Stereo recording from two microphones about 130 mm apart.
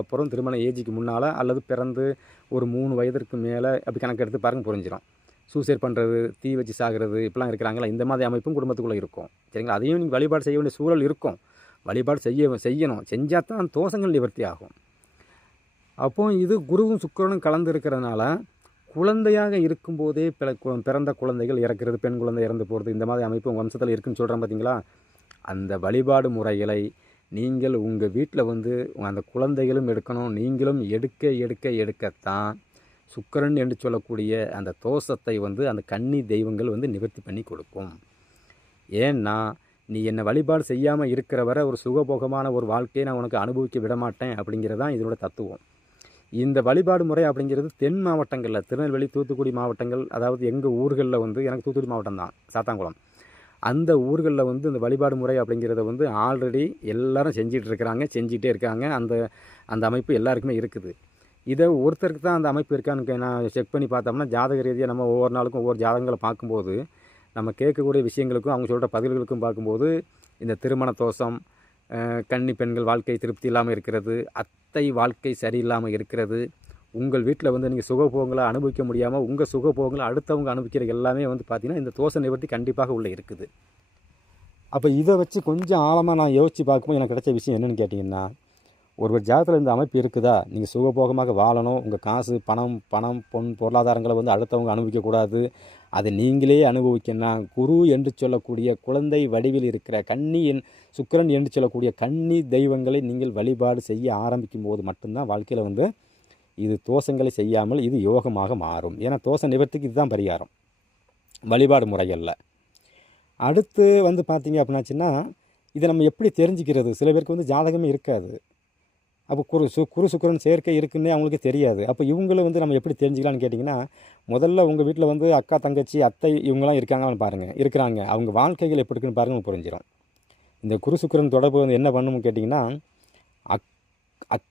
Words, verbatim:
அப்புறம் திருமண ஏஜுக்கு முன்னால் அல்லது பிறந்து ஒரு மூணு வயதிற்கு மேலே அப்படி கணக்கு எடுத்து பாருங்கள் புரிஞ்சிடும். சூசைட் பண்ணுறது, தீ வச்சு சாகிறது இப்படிலாம் இருக்கிறாங்களா, இந்த மாதிரி அமைப்பும் குடும்பத்துக்குள்ளே இருக்கும். சரிங்களா, அதையும் நீங்கள் வழிபாடு செய்ய வேண்டிய சூழல் இருக்கும். வழிபாடு செய்ய செய்யணும் செஞ்சால் தான் தோஷங்கள் நிவர்த்தி ஆகும். அப்போது இது குருவும் சுக்கிரனும் கலந்து இருக்கிறதுனால குழந்தையாக இருக்கும்போதே பிறந்த குழந்தைகள் இறக்கிறது, பெண் குழந்தை இறந்து போகிறது, இந்த மாதிரி அமைப்பு உங்கள் வம்சத்தில் இருக்குதுன்னு சொல்கிறேன் பார்த்தீங்களா. அந்த வழிபாடு முறைகளை நீங்கள் உங்கள் வீட்டில் வந்து அந்த குழந்தைகளும் எடுக்கணும். நீங்களும் எடுக்க எடுக்க எடுக்கத்தான் சுக்கிரன் என்று சொல்லக்கூடிய அந்த தோஷத்தை வந்து அந்த கன்னி தெய்வங்கள் வந்து நிவர்த்தி பண்ணி கொடுக்கும். ஏன்னா நீ என்னை வழிபாடு செய்யாமல் இருக்கிற வரை ஒரு சுகபோகமான ஒரு வாழ்க்கையை நான் உனக்கு அனுபவிக்க விடமாட்டேன் அப்படிங்கிறது தான் இதனோட தத்துவம். இந்த வழிபாடு முறை அப்படிங்கிறது தென் மாவட்டங்களில், திருநெல்வேலி, தூத்துக்குடி மாவட்டங்கள், அதாவது எங்கள் ஊர்களில் வந்து, எனக்கு தூத்துக்குடி மாவட்டம் தான், சாத்தாங்குளம், அந்த ஊர்களில் வந்து இந்த வழிபாடு முறை அப்படிங்கிறத வந்து ஆல்ரெடி எல்லோரும் செஞ்சிகிட்டு இருக்கிறாங்க, செஞ்சிகிட்டே இருக்காங்க. அந்த அந்த அமைப்பு எல்லாருக்குமே இருக்குது. இதை ஒருத்தருக்கு தான் அந்த அமைப்பு இருக்கான்னு நான் செக் பண்ணி பார்த்தோம்னா, ஜாதக ரீதியாக நம்ம ஒவ்வொரு நாளுக்கும் ஒவ்வொரு ஜாதகங்களை பார்க்கும்போது நம்ம கேட்கக்கூடிய விஷயங்களுக்கும் அவங்க சொல்கிற பதில்களுக்கும் பார்க்கும்போது இந்த திருமண தோஷம், கன்னி பெண்கள் வாழ்க்கை திருப்தி இல்லாமல் இருக்கிறது, அத்தை வாழ்க்கை சரியில்லாமல் இருக்கிறது, உங்கள் வீட்டில் வந்து நீங்கள் சுகபோகங்களை அனுபவிக்க முடியாமல் உங்கள் சுகபோகங்களை அடுத்தவங்க அனுபவிக்கிற எல்லாமே வந்து பார்த்திங்கன்னா இந்த தோஷ நிவர்த்தி கண்டிப்பாக உள்ளே இருக்குது. அப்போ இதை வச்சு கொஞ்சம் ஆழமாக நான் யோசித்து பார்க்கும்போது எனக்கு கிடைச்ச விஷயம் என்னென்னு கேட்டிங்கன்னா, ஒரு ஒரு ஜாதகத்தில் இந்த அமைப்பு இருக்குதா, நீங்கள் சுகபோகமாக வாழணும், உங்கள் காசு பணம் பணம் பொன் பொருளாதாரங்களை வந்து அடுத்தவங்க அனுபவிக்கக்கூடாது, அதை நீங்களே அனுபவிக்கணும். குரு என்று சொல்லக்கூடிய குழந்தை வடிவில் இருக்கிற கன்னி என் சுக்கிரன் என்று சொல்லக்கூடிய கன்னி தெய்வங்களை நீங்கள் வழிபாடு செய்ய ஆரம்பிக்கும் போது மட்டும்தான் வாழ்க்கையில் வந்து இது தோஷங்களை செய்யாமல் இது யோகமாக மாறும். ஏன்னா தோஷ நிவர்த்திக்கு இதுதான் பரிகாரம் வழிபாடு முறைகளில். அடுத்து வந்து பார்த்திங்க அப்படின்னாச்சுன்னா இதை நம்ம எப்படி தெரிஞ்சுக்கிறது? சில பேருக்கு வந்து ஜாதகமே இருக்காது. அப்போ குரு சு குரு சுக்கிரன் சேர்க்கை இருக்குன்னே அவங்களுக்கு தெரியாது. அப்போ இவங்களை வந்து நம்ம எப்படி தெரிஞ்சுக்கலான்னு கேட்டிங்கன்னா, முதல்ல உங்கள் வீட்டில் வந்து அக்கா, தங்கச்சி, அத்தை இவங்களாம் இருக்காங்கன்னு பாருங்கள். இருக்கிறாங்க, அவங்க வாழ்க்கைகள் எப்படி இருக்குன்னு பாருங்கள், புரிஞ்சிடும். இந்த குரு சுக்கிரன் தொடர்பு வந்து என்ன பண்ணணும்னு கேட்டிங்கன்னா, அக்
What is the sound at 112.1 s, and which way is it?
Speech, 50° left (ahead or behind).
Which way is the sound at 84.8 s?
35° left (ahead or behind).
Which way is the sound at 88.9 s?
20° left (ahead or behind).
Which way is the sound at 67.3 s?
15° left (ahead or behind).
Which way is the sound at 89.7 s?
35° left (ahead or behind).